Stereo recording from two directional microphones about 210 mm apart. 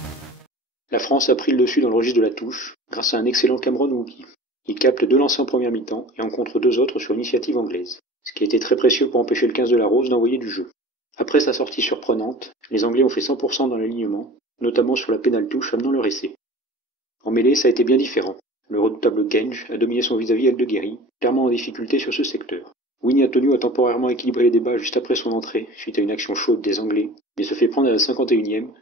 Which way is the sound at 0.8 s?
40° left (ahead or behind).